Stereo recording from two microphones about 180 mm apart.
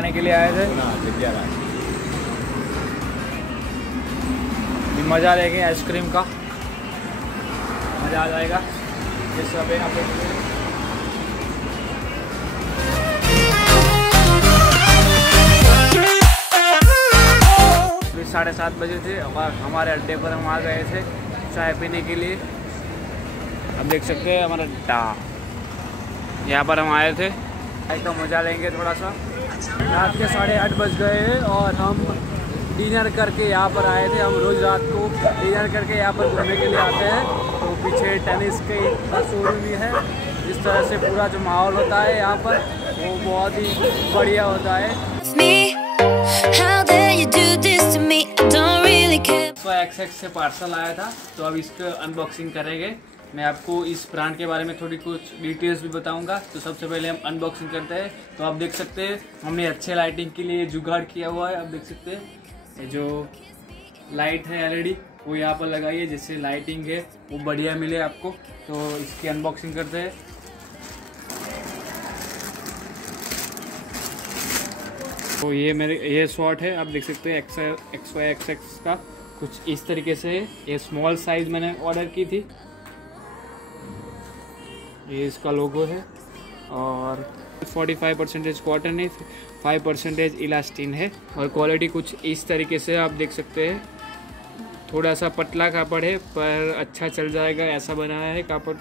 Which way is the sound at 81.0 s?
45° right (ahead or behind).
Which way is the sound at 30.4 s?
15° left (ahead or behind).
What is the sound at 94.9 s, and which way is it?
Speech, 30° right (ahead or behind).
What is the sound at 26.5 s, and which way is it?
Speech, centre (ahead or behind).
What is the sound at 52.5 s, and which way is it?
Speech, centre (ahead or behind).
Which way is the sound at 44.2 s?
10° left (ahead or behind).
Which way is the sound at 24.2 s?
40° left (ahead or behind).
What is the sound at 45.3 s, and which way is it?
Music, centre (ahead or behind).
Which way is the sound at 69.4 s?
10° left (ahead or behind).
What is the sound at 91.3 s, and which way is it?
Speech, 25° right (ahead or behind).